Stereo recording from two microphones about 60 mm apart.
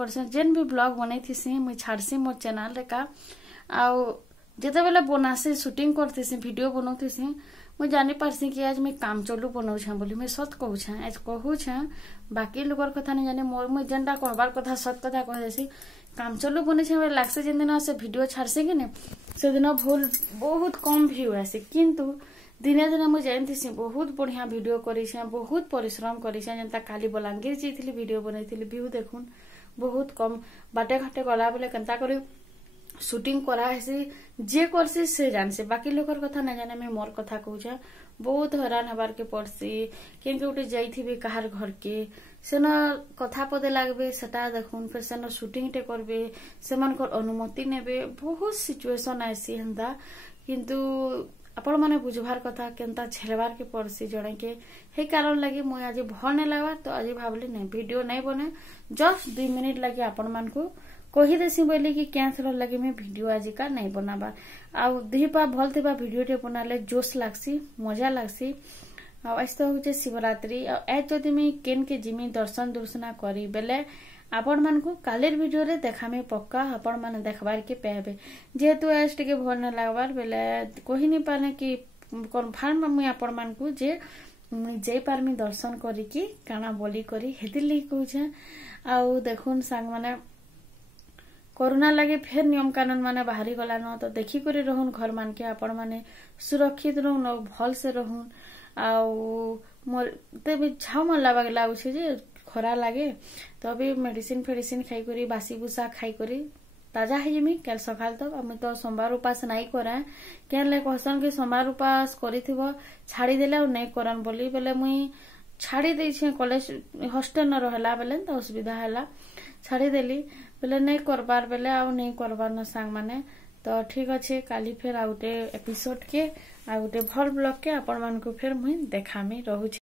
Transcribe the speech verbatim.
जेन भी ब्लॉग बनैथिसी मुई छाड़सी मोर चैनल रे का आउ जेते बेले बनासी शूटिंग करथिसी वीडियो बनौथिसी मुई जानि पारसी कि आज मैं काम चलू बनाउछा बोली मैं सत कहूछा आज कहूछा बाकी लोगर कथा नहीं जाने मोर मुई जेनटा कहबार कथा सत कथा कह देसी काम चलू बने छे लागसे जेन दिन से वीडियो छाड़सी कि ने से दिन भूल बहुत कम व्यू आसी किंतु दिने दिने मुझे जानती बहुत बढ़िया वीडियो करी बहुत परिश्रम करी जेनता काली बलांगीर जाइली वीडियो बनई व्यू देखुन बहुत कम बाटे घाटे गला बेले केनता करी शूटिंग करासी जे करसी से जानसी बाकी लोकर कथा ना जाने मैं मोर कथा कहूछा बहुत हैरान हबार के पड़सी केन गोटे जाइथिबे कहार घर के सेन कथा पदे लागबे सेटा देखुन फिर सेन शूटिंग टे करबे सेमानकर अनुमति नेबे बहुत सिचुएशन आसी हंदा किंतु आपण माने बुझवार कथा केनता छेड़बार के पड़सी जड़े के हे कारण लगी मुझे आज भल नहीं लगवा तो आज भावली नहीं वीडियो नहीं बने जस्ट दुई मिनिट लगी आपण मान को कही देसी बोली कि क्या थोड़ा लगे मैं वीडियो आज का नहीं बनाबा आउ देहपा भल थिबा वीडियो टे बनाले जोश लागसी मजा लागसी आज तो होचे शिवरात्रि आज जदि मैं केन के जिमी दर्शन दर्शना करी बेले आपण मान को कालेर वीडियो रे देखा में पक्का आपण माने देखबार के पाबे जेहेतु आज टिके भल न लागबार बेले कहि नहीं पाने कि कन्फर्म मुई आपण मान को जे जे पारमी दर्शन करी कि काना बोली करी हेदिर लई कहूछे आउ देखुन सांग माने कोरोना लगे फिर नियम कानून माने बाहरी गला न तो देखी करी रहून घर मान के आपण माने सुरक्षित रहून भल से रहून आउ मोर ते भी छाव मन लाग लागुछे जे खरा लगे तो अभी मेडिसिन फेडिसिन खाई करी बासी बुसा खाई करी ताजा है जिमी कल सकाल तक आम तो सोमवार उपास नहीं करा क्या कहसन कि सोमवार उपास करिथिबो छाड़ी देले और नहीं करन बोली बेले मुई छाड़ी दे छे कॉलेज हॉस्टल न रहला बेले तो असुविधा हैला छाड़ी देली बेले नहीं करबार बेले आ नहीं करबार न सांग माने तो ठीक अच्छे काली फिर आ गोटे एपिसोड के आ गोटे भल ब्लॉग के आपण मान को फिर मुई देखामी रहू।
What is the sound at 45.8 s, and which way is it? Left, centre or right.
A woman's voice, right.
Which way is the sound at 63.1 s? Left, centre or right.
Right.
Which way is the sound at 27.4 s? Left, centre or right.
Centre.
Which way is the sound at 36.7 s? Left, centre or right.
Centre.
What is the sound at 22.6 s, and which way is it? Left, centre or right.
A woman's voice, centre.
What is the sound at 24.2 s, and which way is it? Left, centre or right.
Speech, right.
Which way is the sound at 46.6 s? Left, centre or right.
Right.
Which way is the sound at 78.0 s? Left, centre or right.
Centre.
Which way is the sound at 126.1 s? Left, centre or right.
Centre.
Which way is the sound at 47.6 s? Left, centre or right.
Right.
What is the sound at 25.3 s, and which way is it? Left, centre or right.
Speech, centre.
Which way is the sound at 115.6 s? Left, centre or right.
Right.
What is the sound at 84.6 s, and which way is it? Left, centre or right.
A woman's voice, right.